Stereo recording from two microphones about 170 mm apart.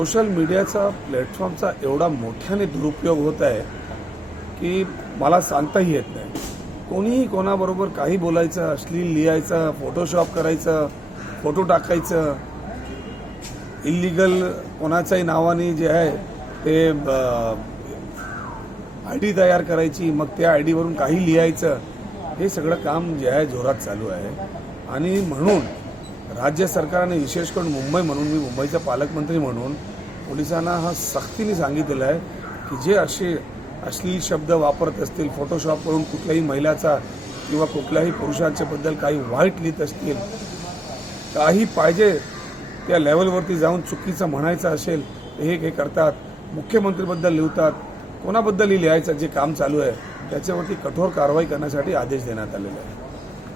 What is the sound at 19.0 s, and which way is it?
Speech, 5° right (ahead or behind).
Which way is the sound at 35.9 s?
5° right (ahead or behind).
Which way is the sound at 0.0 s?
5° right (ahead or behind).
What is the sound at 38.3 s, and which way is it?
A man's voice, 5° right (ahead or behind).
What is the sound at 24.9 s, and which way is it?
Speech, 5° right (ahead or behind).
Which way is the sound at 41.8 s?
30° right (ahead or behind).